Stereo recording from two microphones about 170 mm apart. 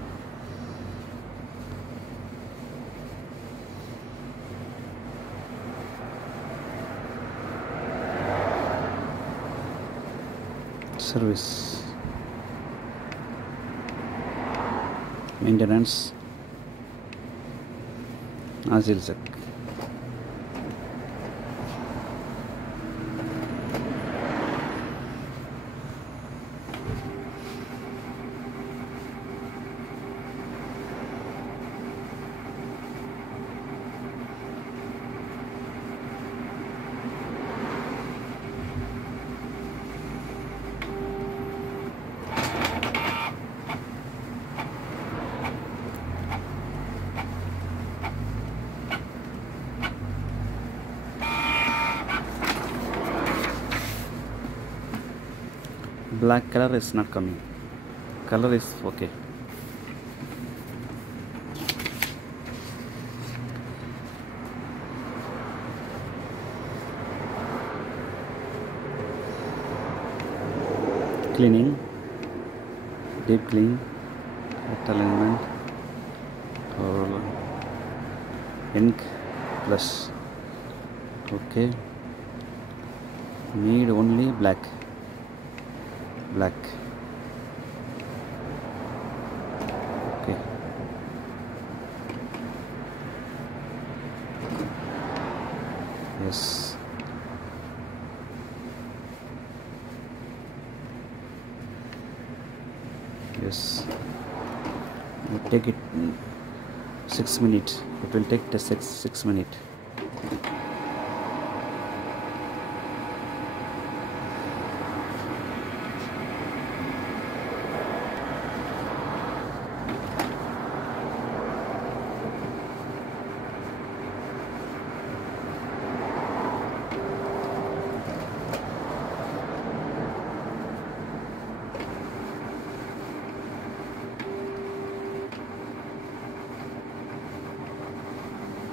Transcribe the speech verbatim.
Service, maintenance, oil check. Black color is not coming. Color is okay. Cleaning, deep clean, alignment, or ink plus. Okay. Need only black. Black. Okay. Yes. Yes. We'll take it six minutes. It will take the six six minutes.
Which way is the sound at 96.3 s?
20° right (ahead or behind).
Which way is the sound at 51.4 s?
15° left (ahead or behind).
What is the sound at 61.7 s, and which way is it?
Shuffling cards, 35° left (ahead or behind).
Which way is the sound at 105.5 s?
25° right (ahead or behind).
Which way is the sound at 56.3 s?
15° right (ahead or behind).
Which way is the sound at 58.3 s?
10° right (ahead or behind).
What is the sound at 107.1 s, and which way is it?
Speech, 20° right (ahead or behind).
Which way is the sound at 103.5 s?
20° right (ahead or behind).